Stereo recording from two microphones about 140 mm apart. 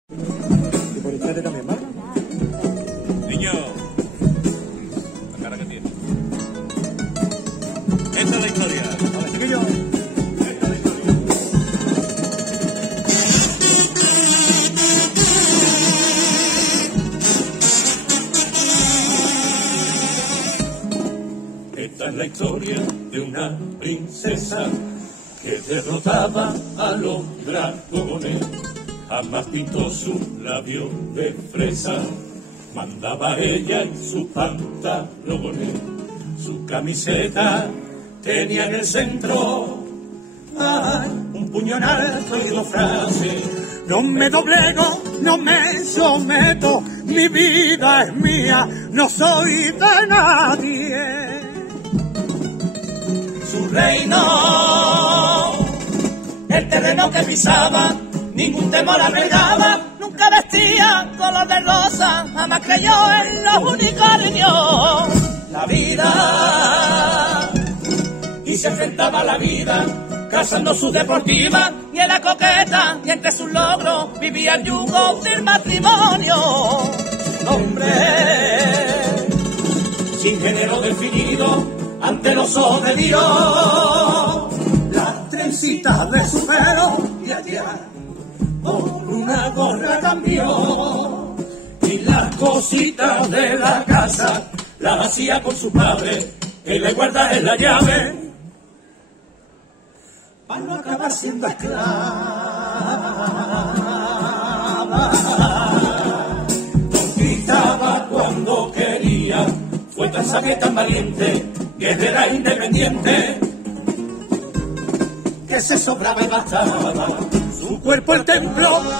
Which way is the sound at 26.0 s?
30° left (ahead or behind).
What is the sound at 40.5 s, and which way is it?
Music, 25° left (ahead or behind).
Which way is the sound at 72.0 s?
10° right (ahead or behind).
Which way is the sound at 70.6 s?
15° right (ahead or behind).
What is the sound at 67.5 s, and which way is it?
Music, centre (ahead or behind).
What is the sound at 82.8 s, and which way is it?
Music, 20° left (ahead or behind).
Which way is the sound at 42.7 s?
45° left (ahead or behind).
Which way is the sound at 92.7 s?
40° left (ahead or behind).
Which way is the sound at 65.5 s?
20° right (ahead or behind).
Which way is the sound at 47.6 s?
25° left (ahead or behind).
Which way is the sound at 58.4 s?
15° right (ahead or behind).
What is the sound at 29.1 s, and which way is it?
Speech, 35° right (ahead or behind).